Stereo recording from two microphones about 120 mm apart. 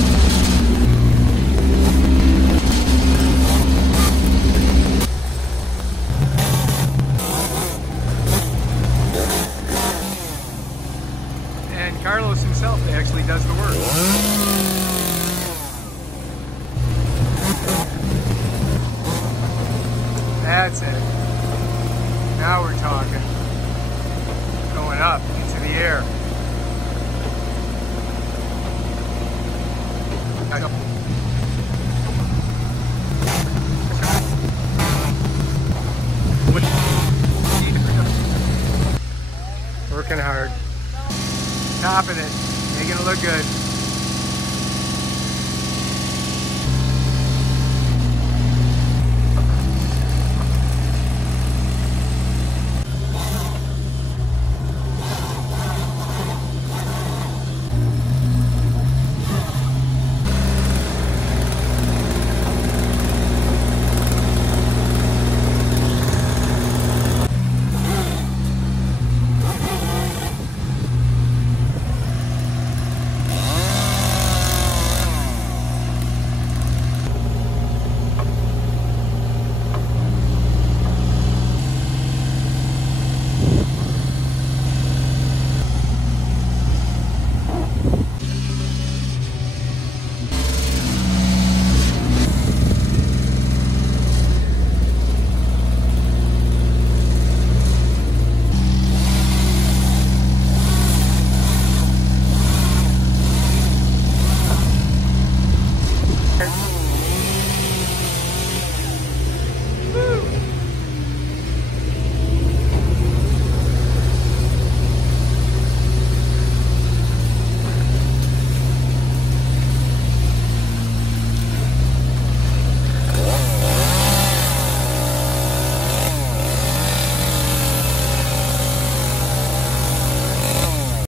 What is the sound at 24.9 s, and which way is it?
Speech, 20° right (ahead or behind).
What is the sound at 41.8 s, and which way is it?
Speech, 25° right (ahead or behind).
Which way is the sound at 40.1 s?
20° right (ahead or behind).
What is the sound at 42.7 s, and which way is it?
Vehicle, 25° right (ahead or behind).